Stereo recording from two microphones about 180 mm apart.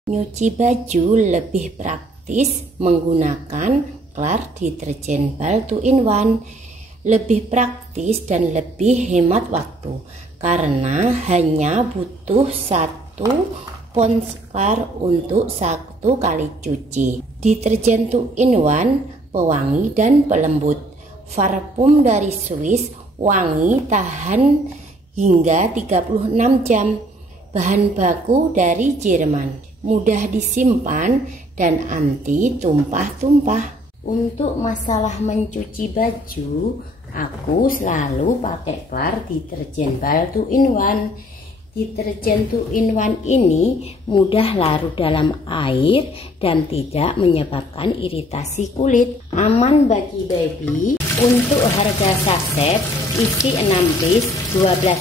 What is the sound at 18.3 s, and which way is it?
A woman's voice, 40° right (ahead or behind).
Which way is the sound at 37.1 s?
50° left (ahead or behind).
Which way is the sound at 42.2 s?
45° left (ahead or behind).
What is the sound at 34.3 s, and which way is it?
A woman's voice, 45° left (ahead or behind).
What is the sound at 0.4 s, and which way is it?
A woman's voice, 40° right (ahead or behind).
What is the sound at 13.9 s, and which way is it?
A woman's voice, 40° right (ahead or behind).